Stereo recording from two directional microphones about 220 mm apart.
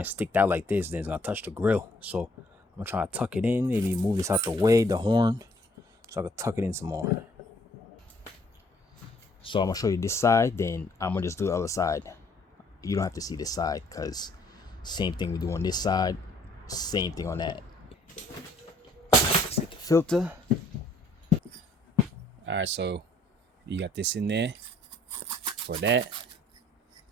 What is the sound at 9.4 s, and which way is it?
Speech, 20° left (ahead or behind).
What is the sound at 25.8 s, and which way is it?
Speech, 55° right (ahead or behind).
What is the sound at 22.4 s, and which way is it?
Speech, 60° right (ahead or behind).